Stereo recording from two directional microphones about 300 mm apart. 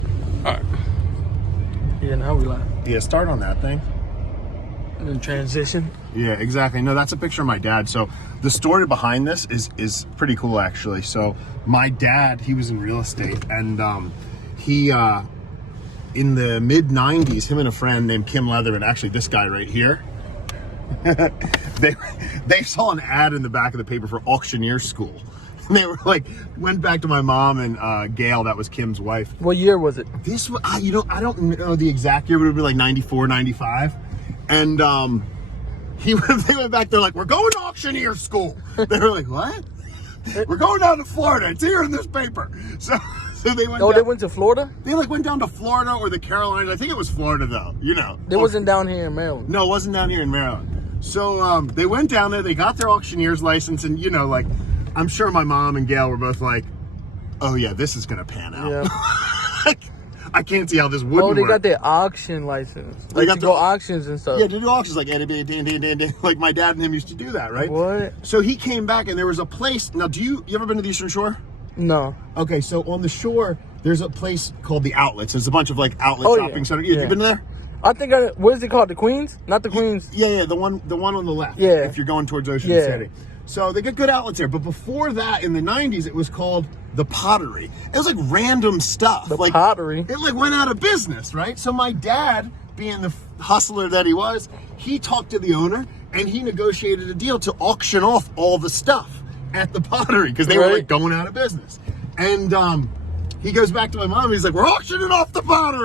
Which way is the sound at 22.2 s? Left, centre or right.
Left.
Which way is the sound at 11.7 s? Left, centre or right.
Left.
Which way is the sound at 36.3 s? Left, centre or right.
Centre.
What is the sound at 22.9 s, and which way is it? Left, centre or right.
A man's voice, centre.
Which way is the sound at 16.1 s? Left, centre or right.
Centre.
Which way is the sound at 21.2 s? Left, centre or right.
Centre.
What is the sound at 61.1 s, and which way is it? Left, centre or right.
Speech, centre.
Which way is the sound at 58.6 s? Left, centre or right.
Centre.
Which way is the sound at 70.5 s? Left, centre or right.
Centre.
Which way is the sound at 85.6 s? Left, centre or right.
Centre.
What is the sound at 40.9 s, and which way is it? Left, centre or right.
A man's voice, centre.